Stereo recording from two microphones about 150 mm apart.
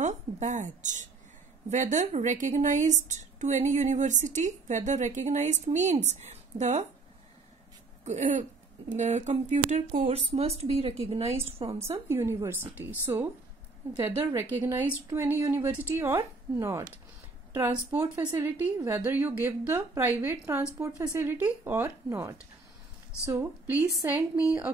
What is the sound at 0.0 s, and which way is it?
A woman's voice, 55° right (ahead or behind).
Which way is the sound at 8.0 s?
50° right (ahead or behind).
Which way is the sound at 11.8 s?
15° right (ahead or behind).